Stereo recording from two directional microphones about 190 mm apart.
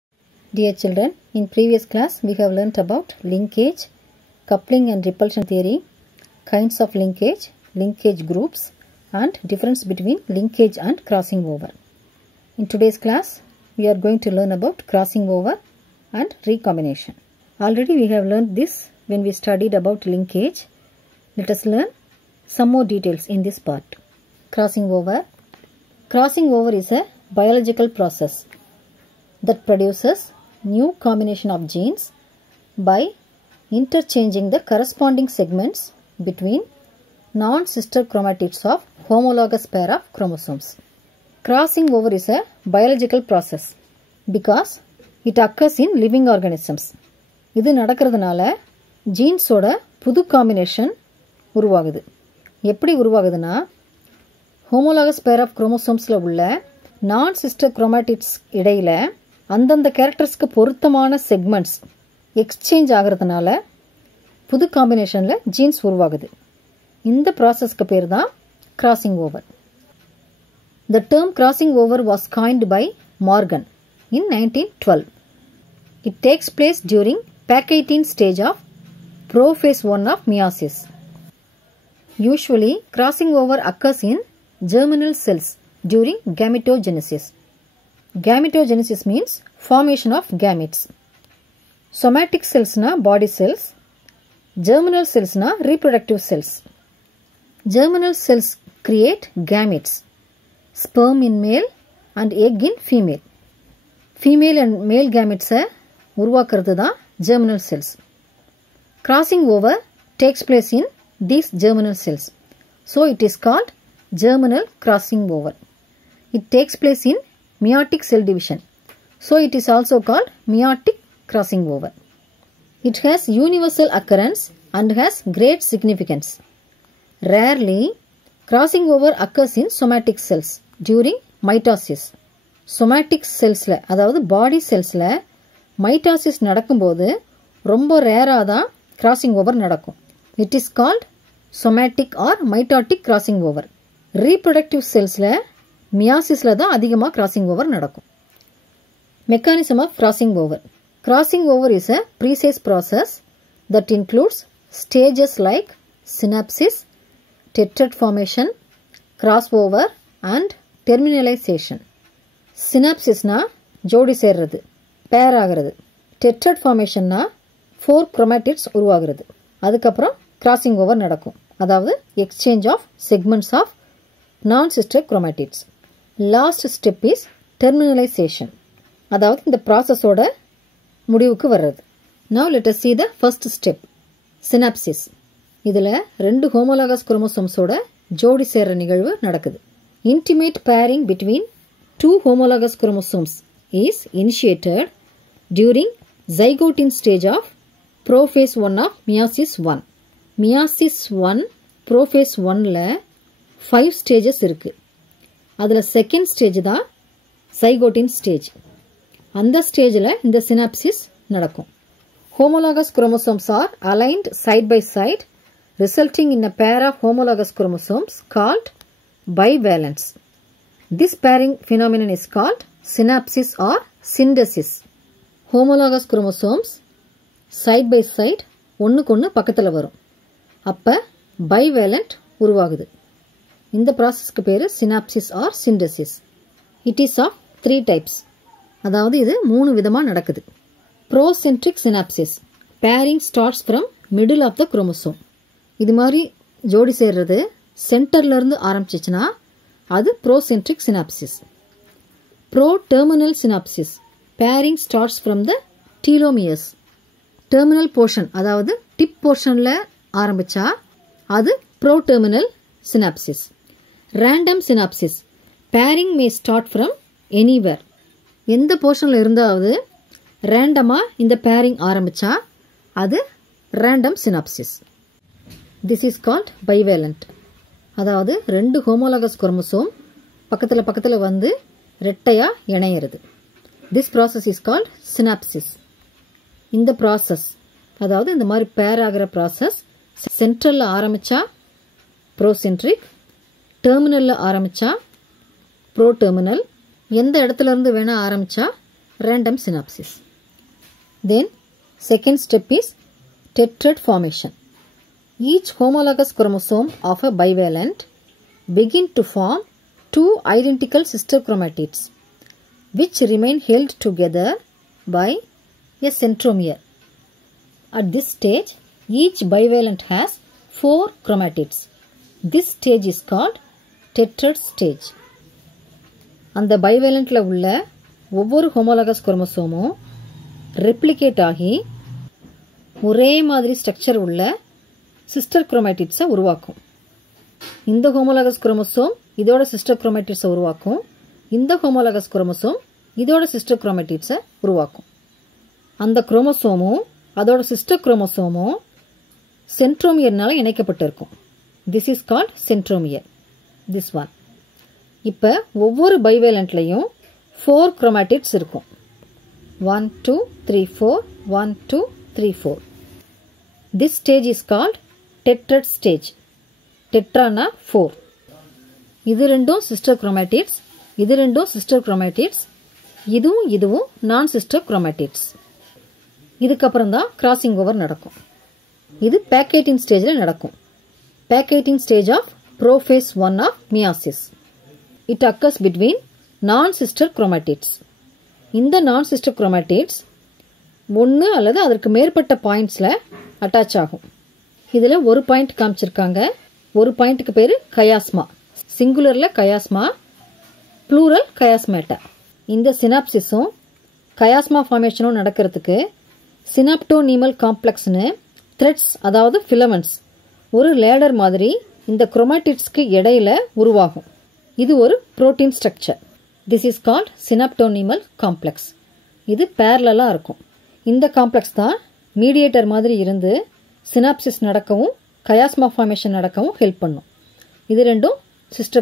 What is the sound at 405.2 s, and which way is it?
Speech, 25° left (ahead or behind).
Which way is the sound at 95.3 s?
15° left (ahead or behind).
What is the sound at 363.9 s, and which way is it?
Speech, 25° left (ahead or behind).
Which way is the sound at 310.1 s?
20° left (ahead or behind).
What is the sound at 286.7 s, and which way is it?
Speech, 25° left (ahead or behind).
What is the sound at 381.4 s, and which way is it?
Speech, 25° left (ahead or behind).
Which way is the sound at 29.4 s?
20° left (ahead or behind).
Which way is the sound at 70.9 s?
20° left (ahead or behind).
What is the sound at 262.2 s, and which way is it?
Speech, 25° left (ahead or behind).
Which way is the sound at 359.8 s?
25° left (ahead or behind).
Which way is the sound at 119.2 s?
15° left (ahead or behind).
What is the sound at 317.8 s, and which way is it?
A woman's voice, 30° left (ahead or behind).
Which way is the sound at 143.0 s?
20° left (ahead or behind).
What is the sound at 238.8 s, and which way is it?
Speech, 20° left (ahead or behind).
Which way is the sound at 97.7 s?
15° left (ahead or behind).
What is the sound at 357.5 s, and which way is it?
Speech, 25° left (ahead or behind).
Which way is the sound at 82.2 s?
15° left (ahead or behind).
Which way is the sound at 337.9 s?
25° left (ahead or behind).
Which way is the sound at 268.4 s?
15° left (ahead or behind).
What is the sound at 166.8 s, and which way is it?
Speech, 20° left (ahead or behind).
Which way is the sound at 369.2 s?
25° left (ahead or behind).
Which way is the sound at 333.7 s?
25° left (ahead or behind).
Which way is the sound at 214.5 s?
15° left (ahead or behind).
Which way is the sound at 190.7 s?
20° left (ahead or behind).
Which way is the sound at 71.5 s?
20° left (ahead or behind).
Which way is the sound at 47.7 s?
15° left (ahead or behind).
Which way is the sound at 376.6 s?
25° left (ahead or behind).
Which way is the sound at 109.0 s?
15° left (ahead or behind).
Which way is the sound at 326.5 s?
20° left (ahead or behind).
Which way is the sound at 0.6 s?
20° left (ahead or behind).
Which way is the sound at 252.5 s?
25° left (ahead or behind).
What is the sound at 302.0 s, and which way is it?
Speech, 20° left (ahead or behind).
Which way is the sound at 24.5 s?
20° left (ahead or behind).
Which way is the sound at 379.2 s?
20° left (ahead or behind).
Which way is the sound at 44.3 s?
20° left (ahead or behind).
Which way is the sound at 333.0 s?
30° left (ahead or behind).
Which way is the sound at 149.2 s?
20° left (ahead or behind).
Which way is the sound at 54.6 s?
20° left (ahead or behind).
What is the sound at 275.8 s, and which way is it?
Speech, 20° left (ahead or behind).